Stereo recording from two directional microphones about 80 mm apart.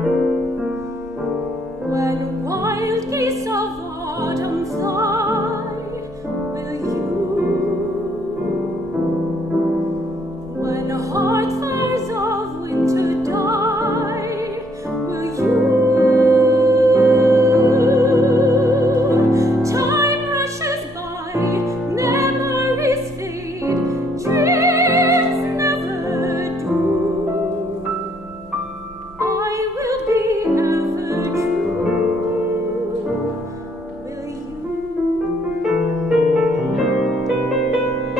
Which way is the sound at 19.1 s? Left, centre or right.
Right.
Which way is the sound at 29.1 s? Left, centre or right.
Right.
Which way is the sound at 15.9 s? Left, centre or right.
Right.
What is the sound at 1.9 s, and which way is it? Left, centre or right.
Music, right.